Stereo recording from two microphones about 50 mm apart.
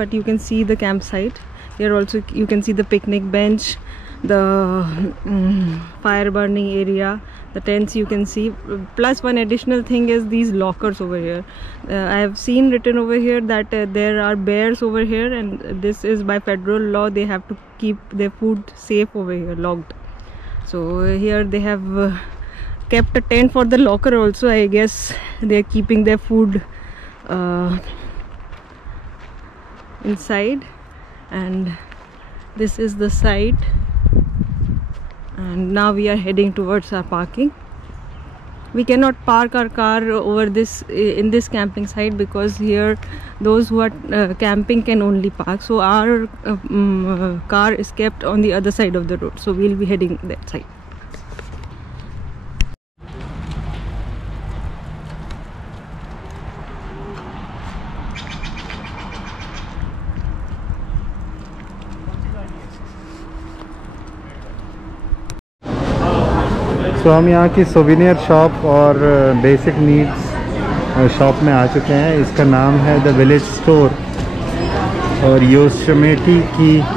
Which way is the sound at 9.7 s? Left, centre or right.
Left.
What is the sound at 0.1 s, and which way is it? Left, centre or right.
Speech, left.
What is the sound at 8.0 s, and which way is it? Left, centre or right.
Speech, left.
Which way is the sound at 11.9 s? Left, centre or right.
Left.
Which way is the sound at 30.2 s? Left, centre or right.
Left.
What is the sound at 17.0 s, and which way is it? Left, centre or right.
Speech, left.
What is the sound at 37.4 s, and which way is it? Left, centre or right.
Speech, left.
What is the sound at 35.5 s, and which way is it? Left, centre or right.
Speech, left.